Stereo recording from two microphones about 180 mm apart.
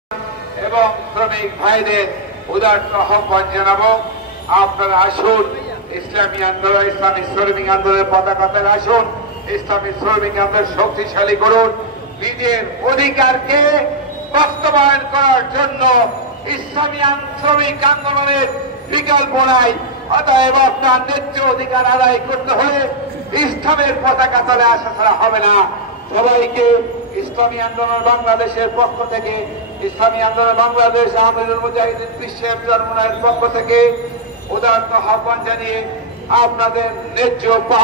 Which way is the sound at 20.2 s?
25° right (ahead or behind).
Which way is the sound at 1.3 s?
30° right (ahead or behind).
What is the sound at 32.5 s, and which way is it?
A man's voice, 25° right (ahead or behind).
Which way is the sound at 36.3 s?
30° right (ahead or behind).